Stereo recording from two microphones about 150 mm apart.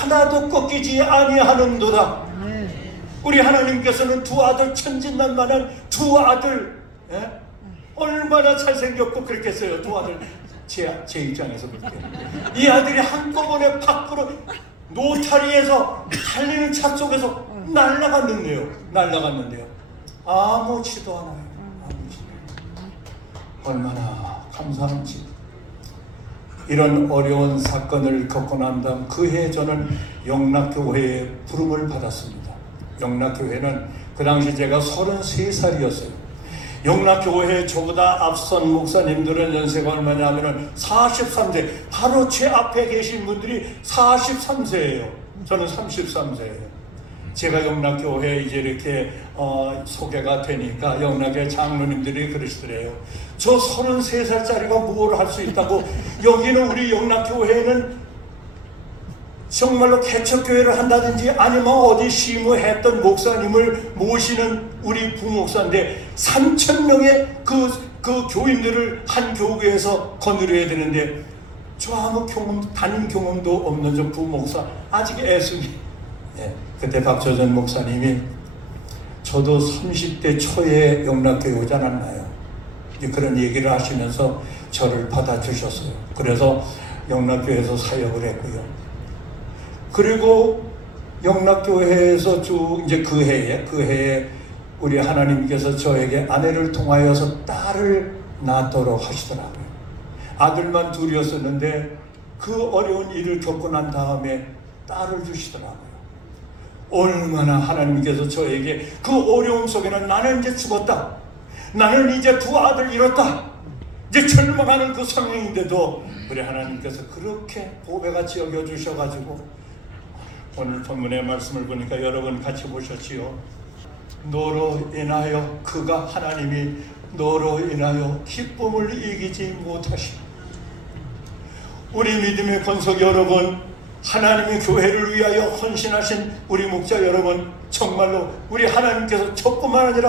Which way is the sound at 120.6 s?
55° right (ahead or behind).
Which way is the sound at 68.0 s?
55° right (ahead or behind).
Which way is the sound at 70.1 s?
55° right (ahead or behind).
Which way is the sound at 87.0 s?
50° right (ahead or behind).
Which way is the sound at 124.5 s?
55° right (ahead or behind).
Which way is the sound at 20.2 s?
55° right (ahead or behind).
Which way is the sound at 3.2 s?
55° right (ahead or behind).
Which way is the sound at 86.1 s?
55° right (ahead or behind).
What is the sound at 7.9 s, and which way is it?
Speech, 55° right (ahead or behind).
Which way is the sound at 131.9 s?
55° right (ahead or behind).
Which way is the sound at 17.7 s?
55° right (ahead or behind).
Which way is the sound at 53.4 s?
55° right (ahead or behind).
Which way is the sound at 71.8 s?
55° right (ahead or behind).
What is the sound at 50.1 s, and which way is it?
A man's voice, 55° right (ahead or behind).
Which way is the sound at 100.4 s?
55° right (ahead or behind).